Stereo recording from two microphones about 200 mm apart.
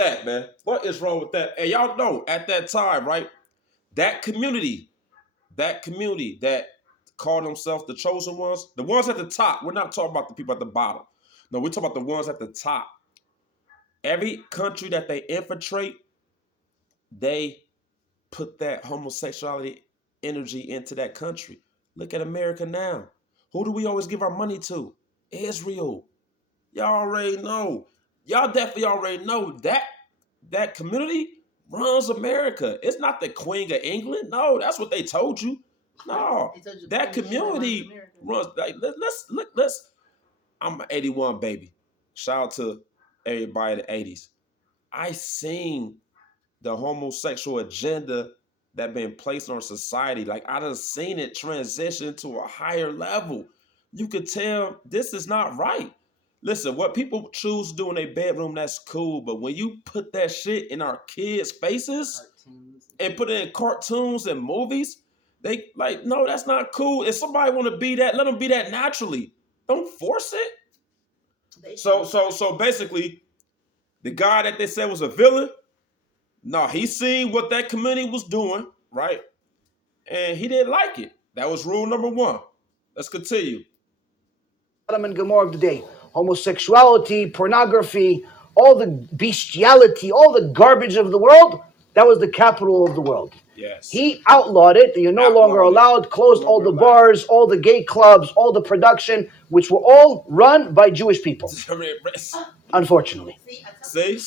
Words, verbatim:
that, man? What is wrong with that? And y'all know at that time, right? That community, that community that called themselves the chosen ones, the ones at the top. We're not talking about the people at the bottom. No, we're talking about the ones at the top. Every country that they infiltrate, they put that homosexuality energy into that country. Look at America now. Who do we always give our money to? Israel. Y'all already know. Y'all definitely already know that that community runs America. It's not the Queen of England. No, that's what they told you. No, told you that community runs. Like, let, let's look. Let's. I'm an eighty-one baby. Shout out to everybody in the eighties. I seen the homosexual agenda that been placed on society. Like, I done seen it transition to a higher level. You could tell this is not right. Listen, what people choose to do in their bedroom, that's cool. But when you put that shit in our kids' faces cartoons. and put it in cartoons and movies, they like, no, that's not cool. If somebody want to be that, let them be that naturally. Don't force it. They so, so, so basically, the guy that they said was a villain, no, he seen what that community was doing, right? And he didn't like it. That was rule number one. Let's continue. Sodom and Gomorrah today. Homosexuality, pornography, all the bestiality, all the garbage of the world, that was the capital of the world. Yes. He outlawed it. You're no outlawed longer allowed, closed all the bars, all the gay clubs, all the production, which were all run by Jewish people. Unfortunately. See?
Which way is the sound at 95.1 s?
30° left (ahead or behind).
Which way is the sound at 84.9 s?
5° left (ahead or behind).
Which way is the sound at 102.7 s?
10° left (ahead or behind).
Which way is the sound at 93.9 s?
10° left (ahead or behind).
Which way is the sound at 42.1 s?
30° left (ahead or behind).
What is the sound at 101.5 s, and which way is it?
Speech, 30° left (ahead or behind).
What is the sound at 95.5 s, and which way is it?
A man's voice, 10° left (ahead or behind).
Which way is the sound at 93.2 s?
30° left (ahead or behind).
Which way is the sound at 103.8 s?
30° left (ahead or behind).